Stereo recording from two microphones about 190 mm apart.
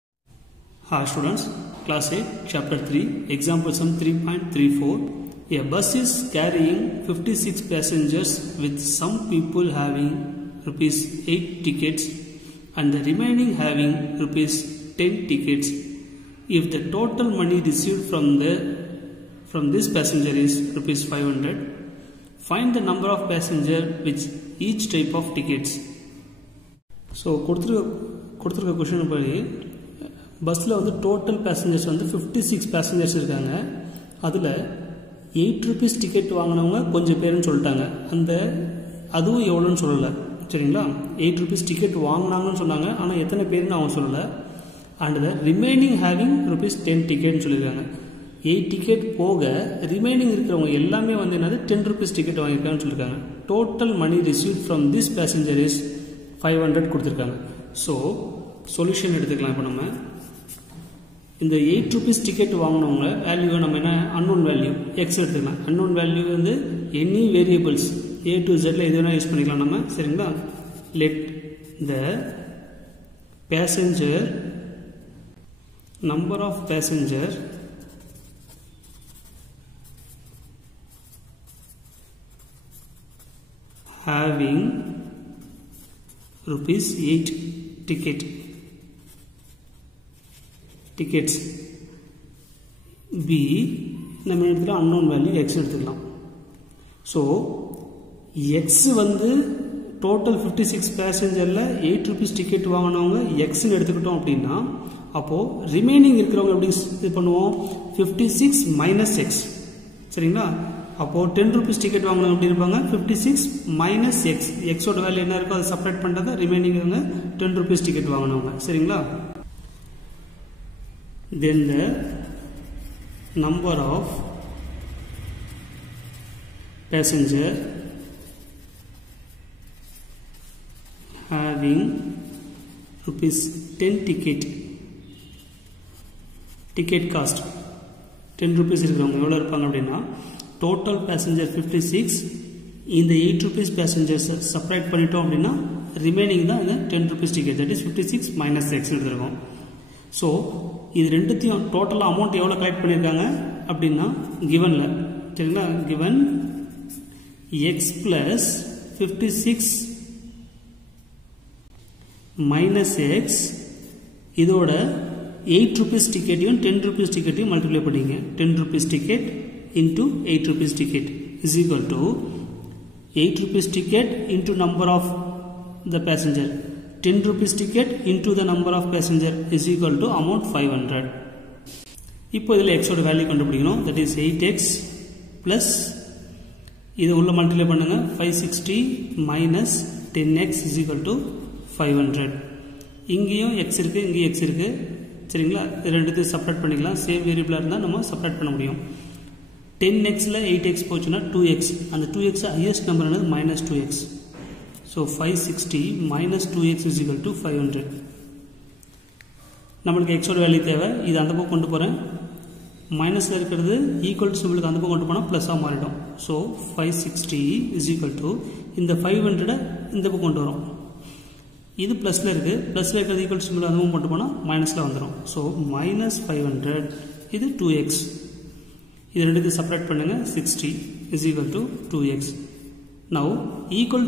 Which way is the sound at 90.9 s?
35° left (ahead or behind).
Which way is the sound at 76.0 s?
35° left (ahead or behind).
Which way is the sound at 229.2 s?
35° left (ahead or behind).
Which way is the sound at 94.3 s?
35° left (ahead or behind).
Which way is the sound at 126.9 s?
40° left (ahead or behind).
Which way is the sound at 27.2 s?
35° left (ahead or behind).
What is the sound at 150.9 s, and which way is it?
A man's voice, 35° left (ahead or behind).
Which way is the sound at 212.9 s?
35° left (ahead or behind).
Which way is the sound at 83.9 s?
35° left (ahead or behind).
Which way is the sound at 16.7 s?
35° left (ahead or behind).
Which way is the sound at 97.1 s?
35° left (ahead or behind).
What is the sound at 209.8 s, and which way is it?
A man's voice, 35° left (ahead or behind).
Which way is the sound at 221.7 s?
35° left (ahead or behind).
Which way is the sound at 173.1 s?
35° left (ahead or behind).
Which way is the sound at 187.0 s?
40° left (ahead or behind).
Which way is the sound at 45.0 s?
35° left (ahead or behind).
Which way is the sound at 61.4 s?
35° left (ahead or behind).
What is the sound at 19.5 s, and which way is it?
A man's voice, 35° left (ahead or behind).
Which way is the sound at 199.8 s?
35° left (ahead or behind).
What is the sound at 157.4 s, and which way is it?
A man's voice, 40° left (ahead or behind).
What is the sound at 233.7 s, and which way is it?
A man's voice, 35° left (ahead or behind).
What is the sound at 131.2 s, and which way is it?
A woman's voice, 40° left (ahead or behind).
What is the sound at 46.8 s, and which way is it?
A man's voice, 30° left (ahead or behind).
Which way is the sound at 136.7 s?
40° left (ahead or behind).